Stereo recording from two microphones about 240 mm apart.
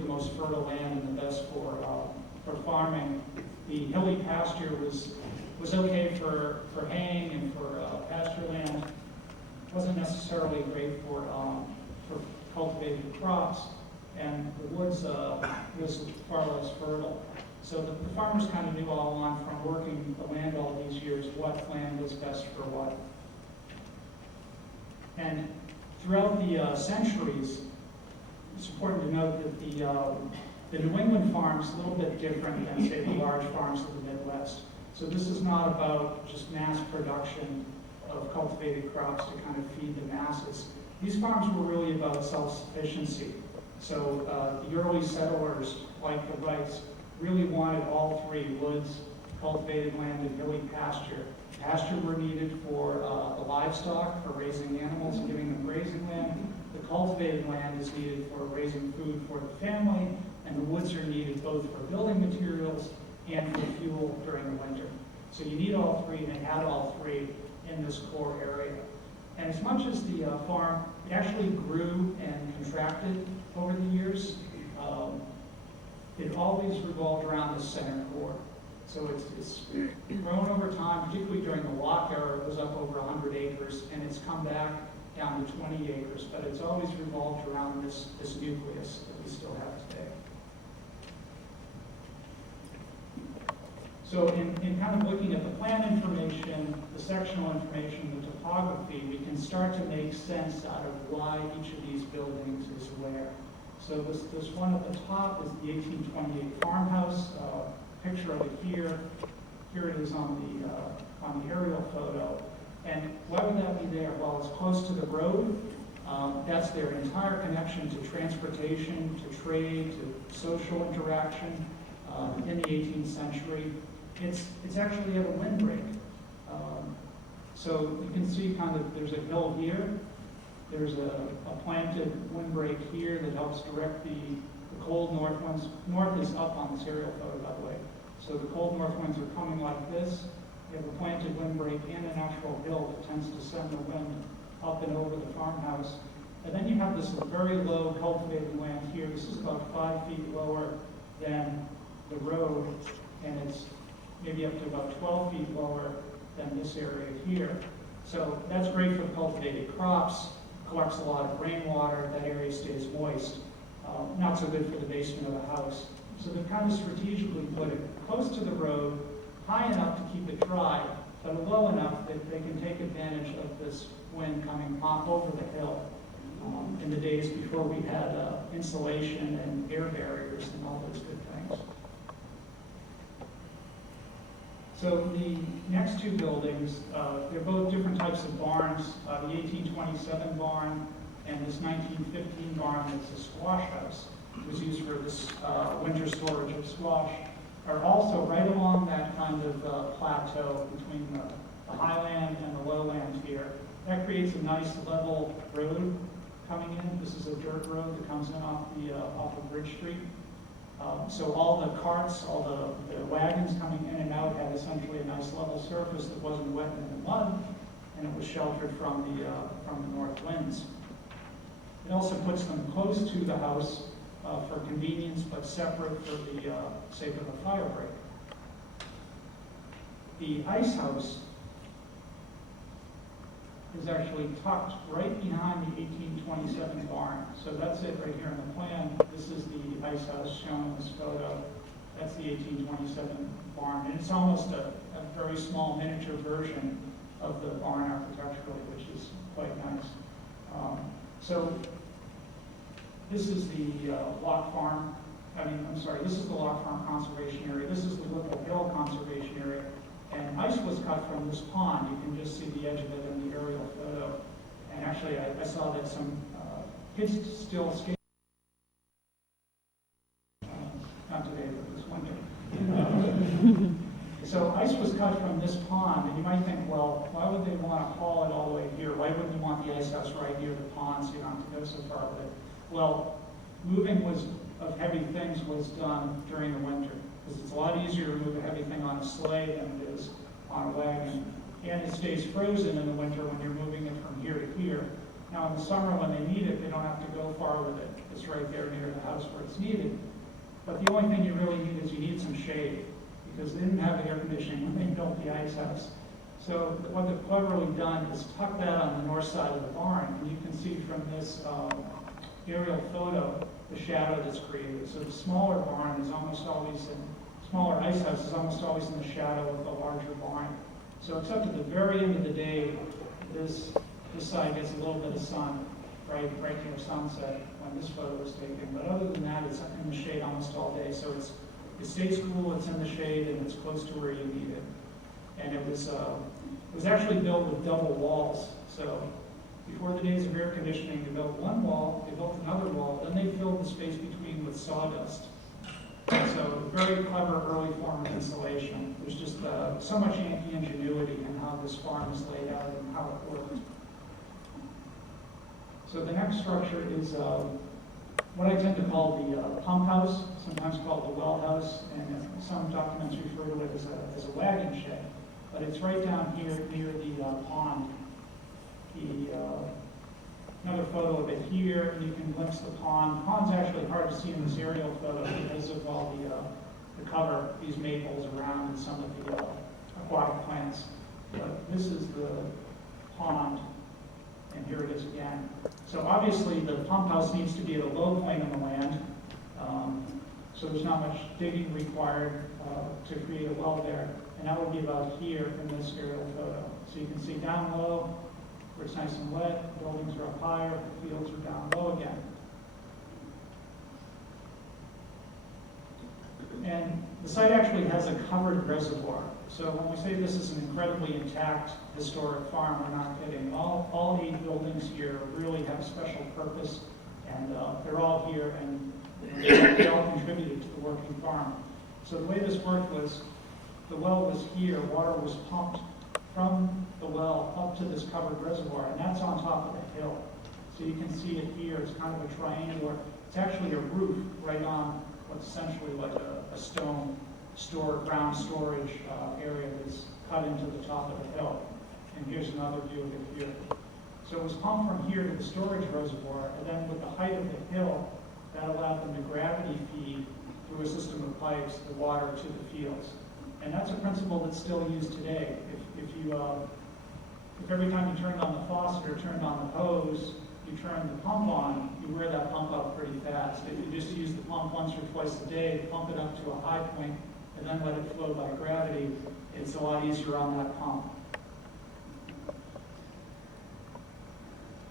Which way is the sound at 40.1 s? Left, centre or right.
Left.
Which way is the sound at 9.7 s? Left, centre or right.
Left.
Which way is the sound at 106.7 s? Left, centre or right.
Left.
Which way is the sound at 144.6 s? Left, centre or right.
Left.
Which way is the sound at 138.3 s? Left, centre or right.
Left.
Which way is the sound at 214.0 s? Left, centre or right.
Left.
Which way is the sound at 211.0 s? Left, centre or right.
Left.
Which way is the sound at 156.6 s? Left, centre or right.
Left.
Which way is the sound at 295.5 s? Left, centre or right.
Left.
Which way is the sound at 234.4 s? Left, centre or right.
Left.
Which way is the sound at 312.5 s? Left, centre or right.
Left.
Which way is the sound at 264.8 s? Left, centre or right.
Left.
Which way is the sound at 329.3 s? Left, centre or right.
Left.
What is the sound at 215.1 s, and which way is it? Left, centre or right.
A man's voice, left.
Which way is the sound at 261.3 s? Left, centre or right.
Left.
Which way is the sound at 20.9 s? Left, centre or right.
Left.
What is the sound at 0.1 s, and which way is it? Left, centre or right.
A man's voice, left.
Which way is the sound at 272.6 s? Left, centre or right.
Left.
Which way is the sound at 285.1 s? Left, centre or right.
Left.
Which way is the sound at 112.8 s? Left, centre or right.
Left.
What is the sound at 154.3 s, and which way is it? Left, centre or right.
A man's voice, left.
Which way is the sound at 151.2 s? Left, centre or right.
Left.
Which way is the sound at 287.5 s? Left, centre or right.
Left.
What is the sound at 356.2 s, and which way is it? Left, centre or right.
A man's voice, left.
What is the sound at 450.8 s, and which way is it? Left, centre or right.
A man's voice, left.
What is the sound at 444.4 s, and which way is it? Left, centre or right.
A man's voice, left.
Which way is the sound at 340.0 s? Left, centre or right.
Left.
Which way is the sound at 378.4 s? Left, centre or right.
Left.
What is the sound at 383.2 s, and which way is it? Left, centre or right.
A man's voice, left.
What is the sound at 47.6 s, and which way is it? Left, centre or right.
A man's voice, left.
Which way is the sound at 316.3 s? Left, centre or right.
Left.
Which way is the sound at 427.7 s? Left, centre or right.
Left.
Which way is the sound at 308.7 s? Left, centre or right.
Left.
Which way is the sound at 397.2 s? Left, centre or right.
Left.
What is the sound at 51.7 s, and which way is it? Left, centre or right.
A man's voice, left.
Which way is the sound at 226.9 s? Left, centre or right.
Left.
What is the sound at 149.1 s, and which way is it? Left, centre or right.
A man's voice, left.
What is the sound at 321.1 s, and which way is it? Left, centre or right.
A man's voice, left.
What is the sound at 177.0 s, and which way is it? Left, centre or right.
A man's voice, left.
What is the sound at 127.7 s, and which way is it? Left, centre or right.
A man's voice, left.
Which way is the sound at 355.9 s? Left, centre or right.
Left.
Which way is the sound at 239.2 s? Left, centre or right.
Left.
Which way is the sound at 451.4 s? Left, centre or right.
Left.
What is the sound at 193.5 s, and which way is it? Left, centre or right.
A man's voice, left.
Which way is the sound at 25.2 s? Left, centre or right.
Left.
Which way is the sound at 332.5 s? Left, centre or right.
Left.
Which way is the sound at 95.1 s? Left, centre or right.
Left.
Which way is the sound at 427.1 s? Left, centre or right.
Left.